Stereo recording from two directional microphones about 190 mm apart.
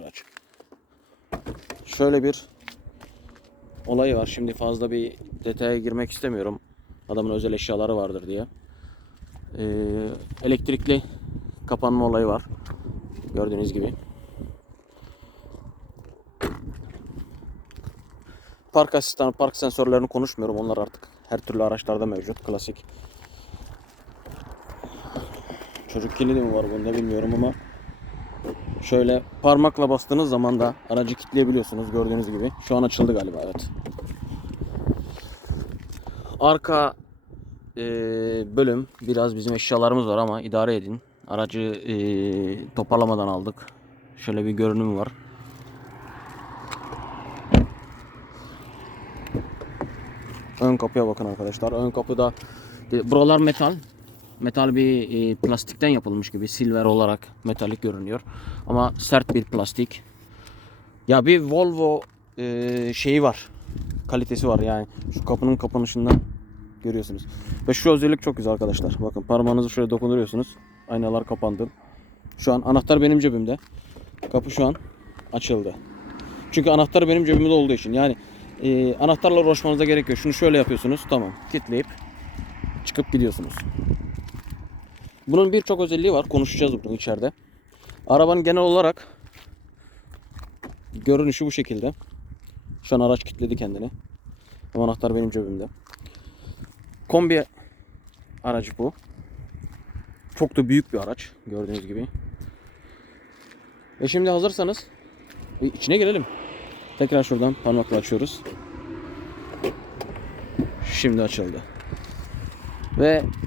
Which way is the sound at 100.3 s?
10° left (ahead or behind).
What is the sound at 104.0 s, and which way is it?
Speech, 20° left (ahead or behind).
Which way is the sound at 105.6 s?
25° left (ahead or behind).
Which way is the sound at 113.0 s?
5° left (ahead or behind).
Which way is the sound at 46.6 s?
15° left (ahead or behind).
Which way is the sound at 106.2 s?
45° right (ahead or behind).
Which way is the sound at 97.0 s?
10° left (ahead or behind).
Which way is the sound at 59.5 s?
30° left (ahead or behind).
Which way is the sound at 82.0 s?
45° right (ahead or behind).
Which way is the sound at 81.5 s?
15° left (ahead or behind).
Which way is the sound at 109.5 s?
25° left (ahead or behind).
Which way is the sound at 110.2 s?
45° left (ahead or behind).